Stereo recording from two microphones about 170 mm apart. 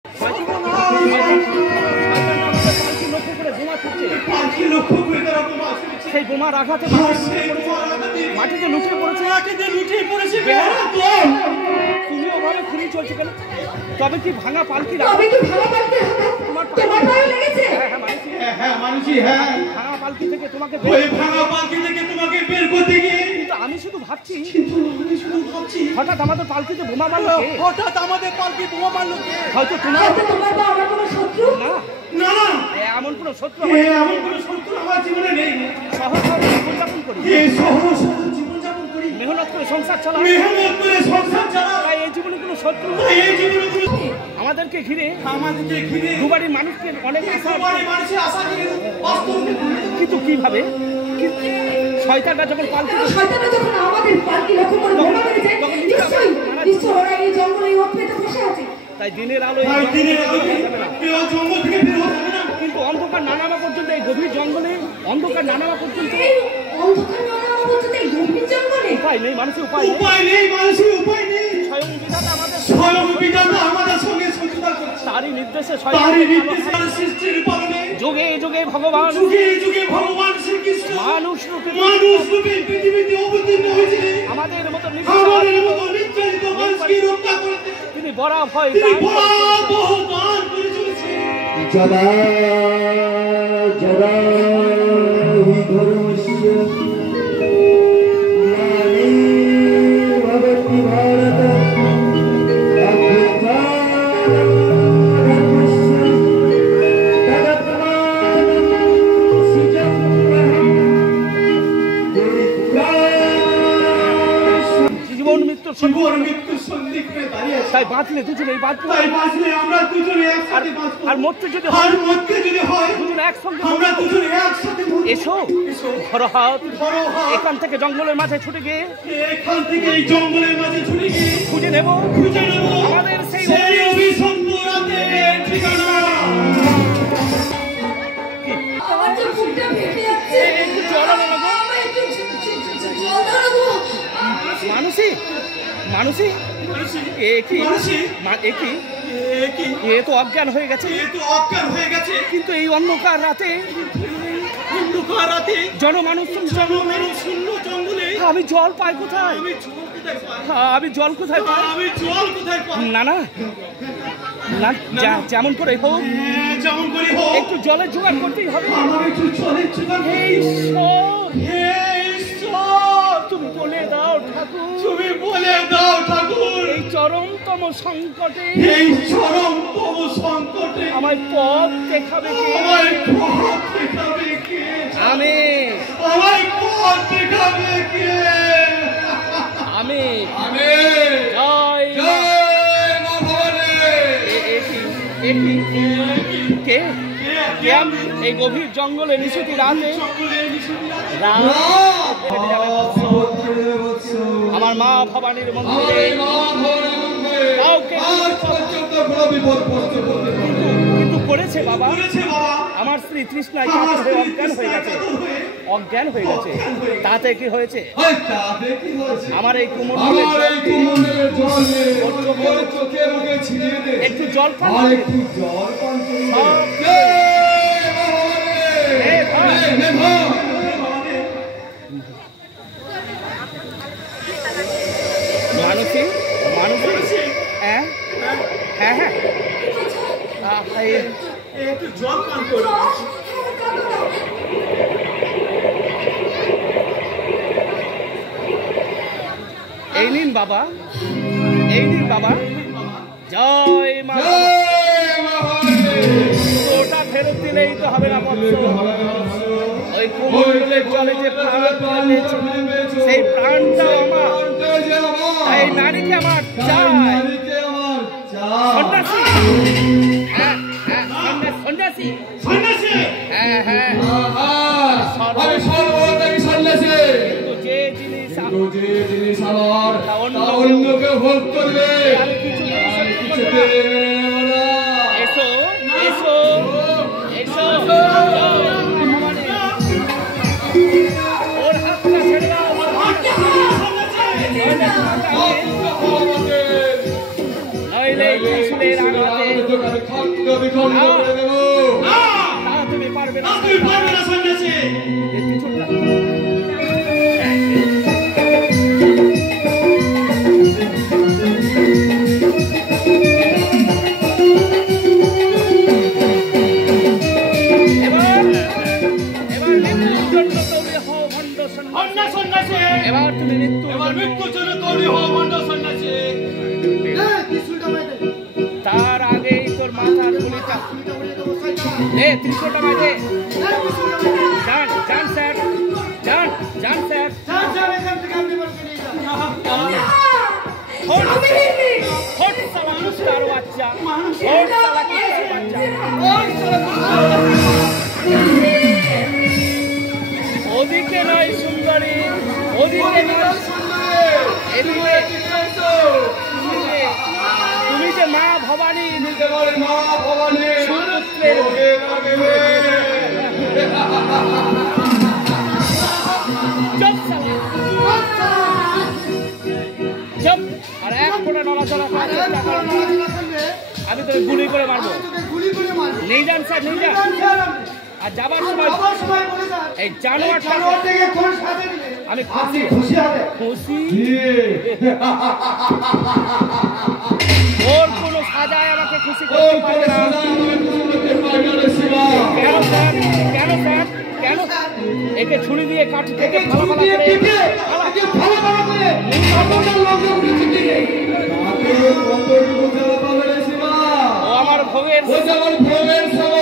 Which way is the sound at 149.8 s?
85° right.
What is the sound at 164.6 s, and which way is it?
Speech, 80° right.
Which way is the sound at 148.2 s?
65° right (ahead or behind).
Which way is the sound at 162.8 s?
75° right (ahead or behind).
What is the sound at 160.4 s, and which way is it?
Speech, 85° right.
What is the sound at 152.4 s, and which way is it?
Speech, 90° right.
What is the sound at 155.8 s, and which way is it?
Speech, 90° right.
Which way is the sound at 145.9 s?
90° right.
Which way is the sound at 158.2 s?
75° right (ahead or behind).